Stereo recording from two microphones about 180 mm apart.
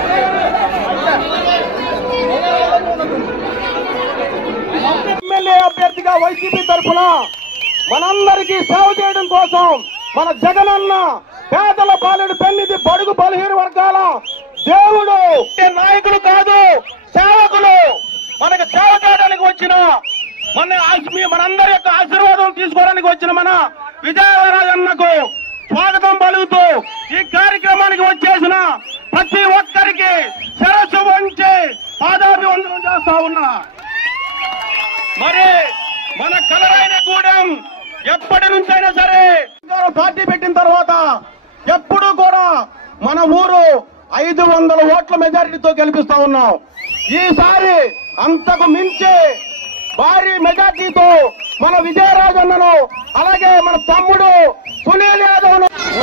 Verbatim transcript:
MLA అభ్యర్థిగా YCP తరఫున మనందరికీ సేవ చేయడం కోసం మన జగనన్న పేదల పాలెడు పెన్నిధి బడుగు బలహీన వర్గాల దేవుడు నాయకులు కాదు, సేవకులు. మనకు సేవ చేయడానికి వచ్చిన మన మనందరి యొక్క ఆశీర్వాదం తీసుకోవడానికి వచ్చిన మన విజయరాజన్నకు స్వాగతం పలుకుతూ ఈ కార్యక్రమానికి వచ్చేసిన ప్రతి ఒక్కరికి శిరస్సు వంచి పాదాభివందనం చేస్తా ఉన్నా. మరి మన కలరైన గూడెం ఎప్పటి నుంచైనా సరే పార్టీ పెట్టిన తర్వాత ఎప్పుడు కూడా మన ఊరు ఐదు వందల ఓట్ల మెజారిటీతో గెలిపిస్తా ఉన్నాం. ఈసారి అంతకు మించి భారీ మెజార్టీతో మన విజయరాజన్నను అలాగే మన తమ్ముడు సునీల్ యాదవ్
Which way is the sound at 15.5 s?
50° right (ahead or behind).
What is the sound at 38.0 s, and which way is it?
Speech, 45° right (ahead or behind).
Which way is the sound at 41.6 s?
30° right (ahead or behind).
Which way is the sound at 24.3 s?
35° right (ahead or behind).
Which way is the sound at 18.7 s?
40° right (ahead or behind).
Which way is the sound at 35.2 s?
35° right (ahead or behind).